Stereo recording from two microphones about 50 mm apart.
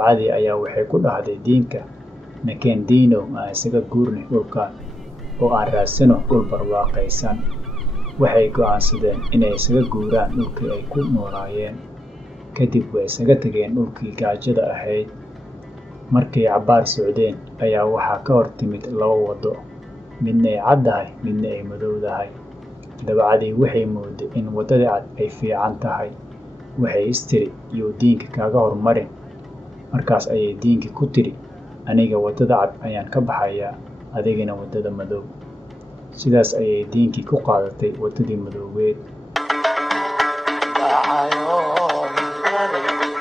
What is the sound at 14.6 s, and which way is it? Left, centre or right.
Speech, right.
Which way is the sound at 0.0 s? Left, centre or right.
Right.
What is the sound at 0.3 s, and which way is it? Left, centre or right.
Speech, right.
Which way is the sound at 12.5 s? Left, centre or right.
Right.